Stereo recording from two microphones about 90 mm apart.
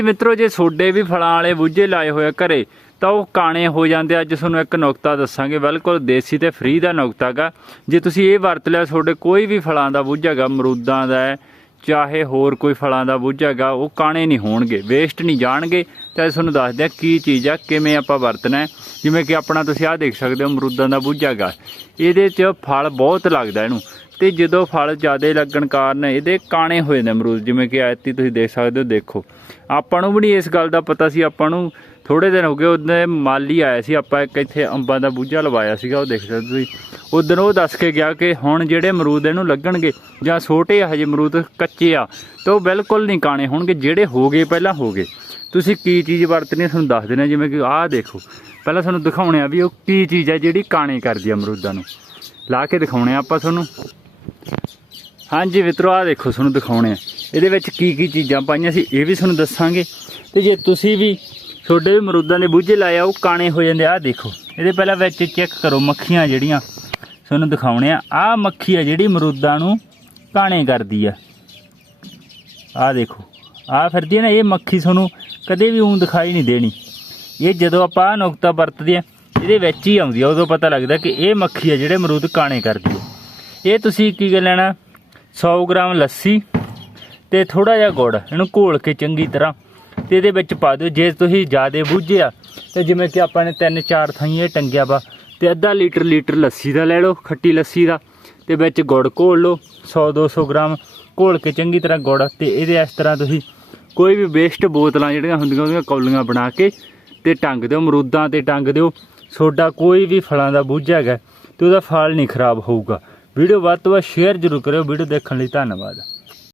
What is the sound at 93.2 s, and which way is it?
Speech, 50° left (ahead or behind).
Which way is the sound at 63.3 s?
20° left (ahead or behind).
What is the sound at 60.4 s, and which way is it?
Speech, 70° left (ahead or behind).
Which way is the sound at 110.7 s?
5° left (ahead or behind).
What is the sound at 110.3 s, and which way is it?
Speech, 25° left (ahead or behind).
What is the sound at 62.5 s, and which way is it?
Speech, 15° left (ahead or behind).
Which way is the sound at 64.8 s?
Centre (ahead or behind).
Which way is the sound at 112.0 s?
35° left (ahead or behind).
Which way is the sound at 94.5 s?
30° left (ahead or behind).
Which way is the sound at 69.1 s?
40° left (ahead or behind).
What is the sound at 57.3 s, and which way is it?
Speech, 25° left (ahead or behind).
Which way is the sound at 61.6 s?
70° left (ahead or behind).